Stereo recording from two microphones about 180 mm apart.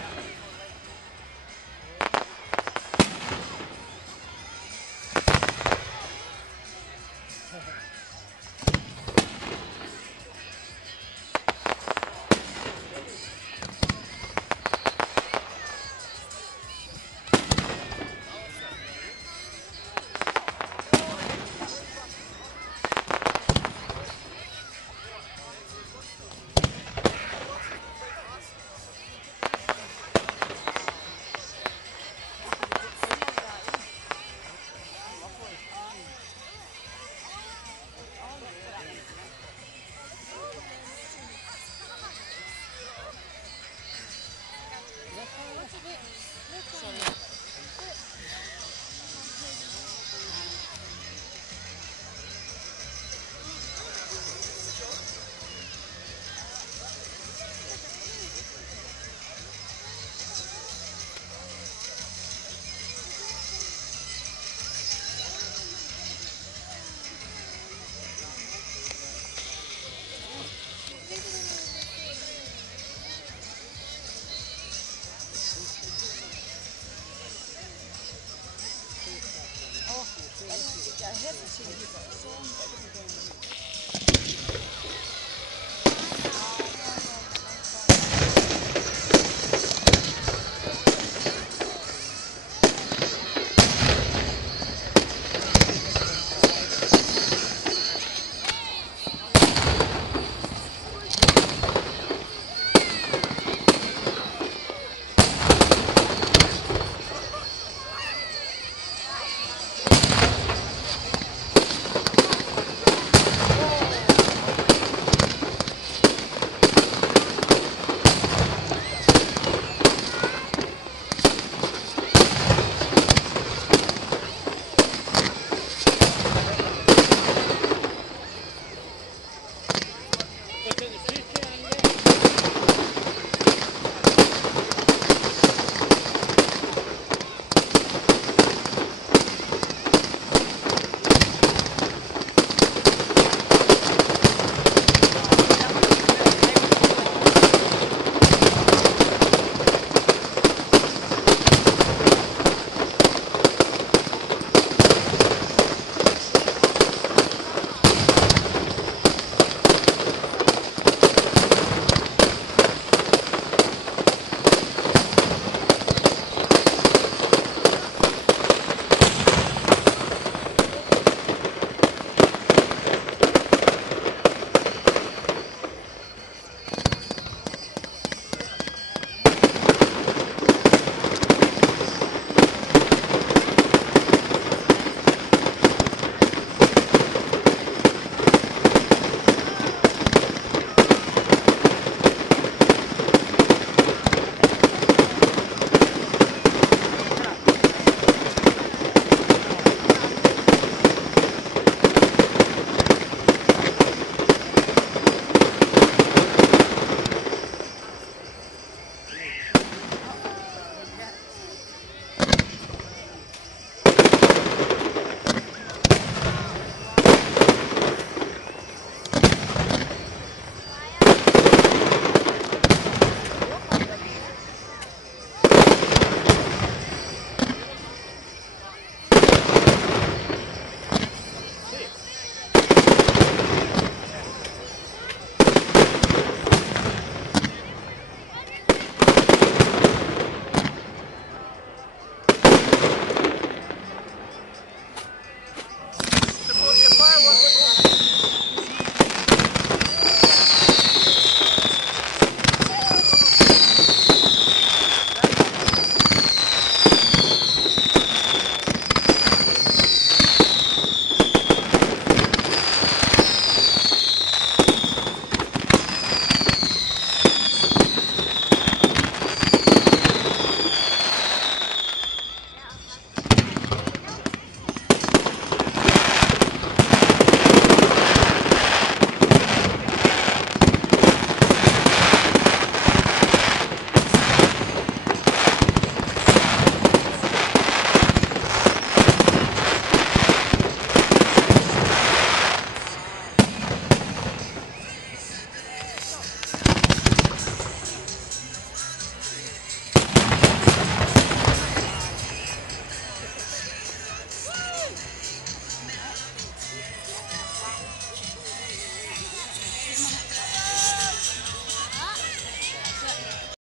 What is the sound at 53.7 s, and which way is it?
Music, 60° right (ahead or behind).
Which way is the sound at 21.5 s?
50° right (ahead or behind).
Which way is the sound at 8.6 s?
15° left (ahead or behind).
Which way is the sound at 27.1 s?
50° right (ahead or behind).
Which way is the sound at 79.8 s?
60° right (ahead or behind).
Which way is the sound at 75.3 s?
60° right (ahead or behind).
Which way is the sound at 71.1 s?
60° right (ahead or behind).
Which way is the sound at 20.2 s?
Centre (ahead or behind).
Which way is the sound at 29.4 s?
Centre (ahead or behind).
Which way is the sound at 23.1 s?
10° right (ahead or behind).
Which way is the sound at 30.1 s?
10° right (ahead or behind).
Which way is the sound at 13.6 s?
10° left (ahead or behind).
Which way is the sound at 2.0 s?
Centre (ahead or behind).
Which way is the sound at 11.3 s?
Centre (ahead or behind).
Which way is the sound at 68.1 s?
60° right (ahead or behind).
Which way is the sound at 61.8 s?
65° right (ahead or behind).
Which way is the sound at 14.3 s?
5° right (ahead or behind).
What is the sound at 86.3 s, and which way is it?
Fireworks, 60° right (ahead or behind).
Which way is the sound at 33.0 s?
5° right (ahead or behind).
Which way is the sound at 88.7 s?
65° right (ahead or behind).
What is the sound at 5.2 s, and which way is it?
Fireworks, 15° left (ahead or behind).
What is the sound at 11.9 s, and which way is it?
Fireworks, centre (ahead or behind).